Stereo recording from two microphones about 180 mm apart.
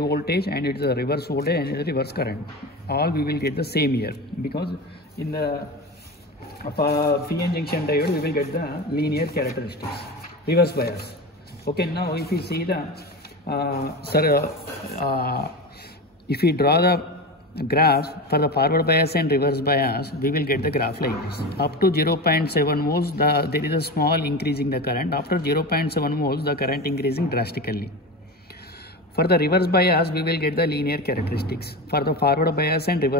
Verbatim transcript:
voltage and it is a reverse voltage and it is a reverse current. All we will get the same here, because in the uh, P N junction diode we will get the linear characteristics, reverse bias. Okay, now if we see the uh, sir, uh, if we draw the graph for the forward bias and reverse bias, we will get the graph like this. Up to zero point seven volts, the, there is a small increase in the current. After zero point seven volts, the current increasing drastically. For the reverse bias, we will get the linear characteristics. For the forward bias and reverse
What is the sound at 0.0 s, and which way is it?
Speech, 60° left (ahead or behind).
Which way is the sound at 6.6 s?
60° left (ahead or behind).